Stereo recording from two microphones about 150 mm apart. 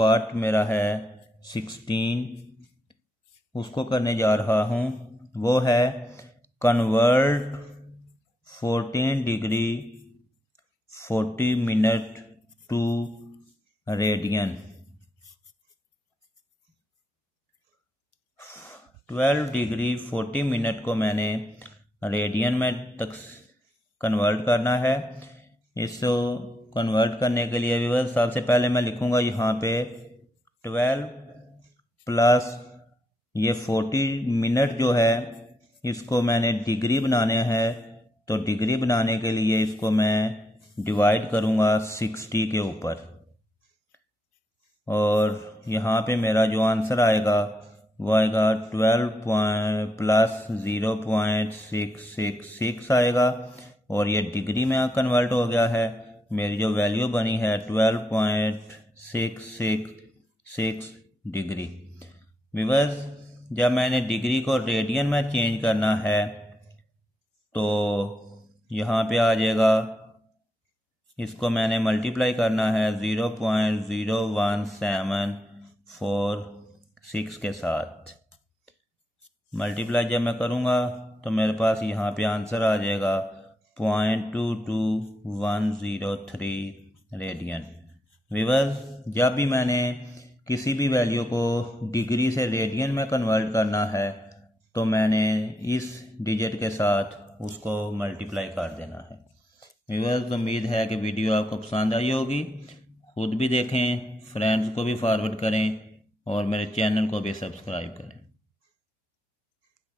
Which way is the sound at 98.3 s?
Centre (ahead or behind).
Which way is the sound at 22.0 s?
15° left (ahead or behind).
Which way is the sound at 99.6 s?
30° left (ahead or behind).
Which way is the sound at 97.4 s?
15° right (ahead or behind).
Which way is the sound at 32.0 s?
20° left (ahead or behind).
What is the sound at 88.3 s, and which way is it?
A man's voice, 10° left (ahead or behind).